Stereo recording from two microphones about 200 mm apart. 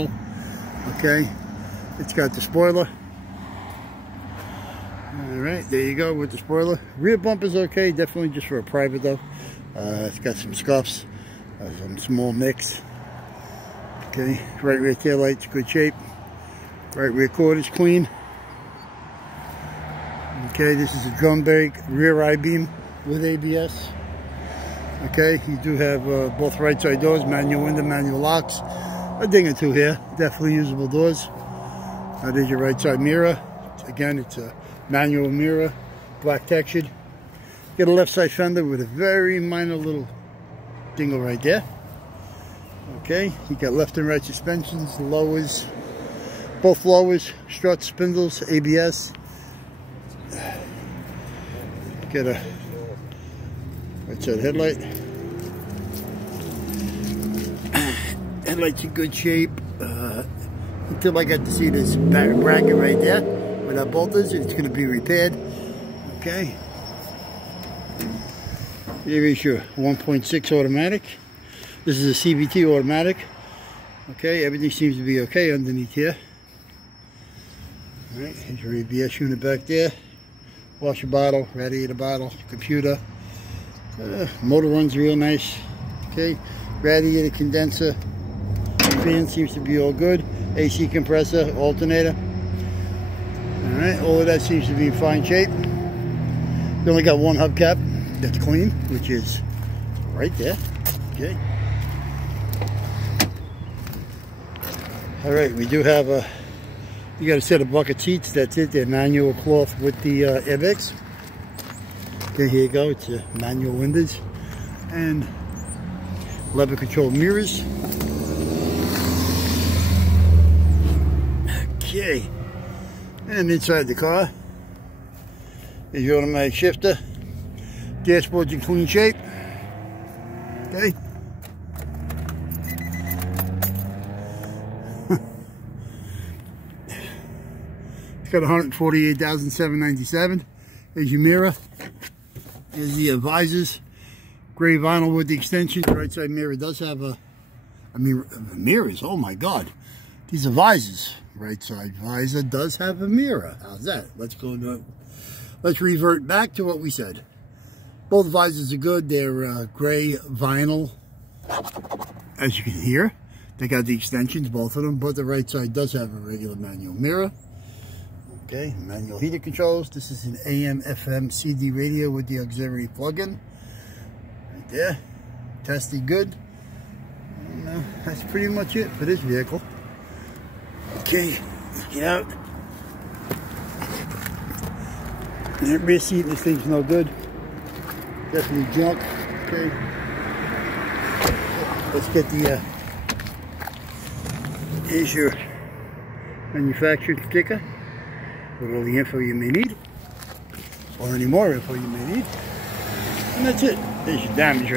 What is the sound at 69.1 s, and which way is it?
Speech, 5° right (ahead or behind).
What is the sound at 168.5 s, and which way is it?
Speech, 20° right (ahead or behind).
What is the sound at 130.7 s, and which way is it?
Vehicle, 15° left (ahead or behind).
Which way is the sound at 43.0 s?
10° right (ahead or behind).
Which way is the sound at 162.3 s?
10° right (ahead or behind).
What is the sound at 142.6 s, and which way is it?
Speech, 25° right (ahead or behind).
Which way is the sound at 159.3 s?
25° right (ahead or behind).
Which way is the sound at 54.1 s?
Centre (ahead or behind).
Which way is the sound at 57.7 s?
Centre (ahead or behind).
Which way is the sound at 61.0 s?
15° left (ahead or behind).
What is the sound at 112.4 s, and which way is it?
Speech, 10° right (ahead or behind).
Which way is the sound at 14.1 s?
15° right (ahead or behind).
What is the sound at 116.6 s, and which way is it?
Speech, 5° right (ahead or behind).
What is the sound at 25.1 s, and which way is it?
Speech, 20° right (ahead or behind).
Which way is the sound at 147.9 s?
20° right (ahead or behind).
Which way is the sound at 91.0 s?
Centre (ahead or behind).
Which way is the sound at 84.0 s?
15° right (ahead or behind).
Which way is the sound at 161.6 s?
20° right (ahead or behind).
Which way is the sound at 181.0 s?
20° right (ahead or behind).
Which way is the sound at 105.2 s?
Centre (ahead or behind).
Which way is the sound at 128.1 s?
5° right (ahead or behind).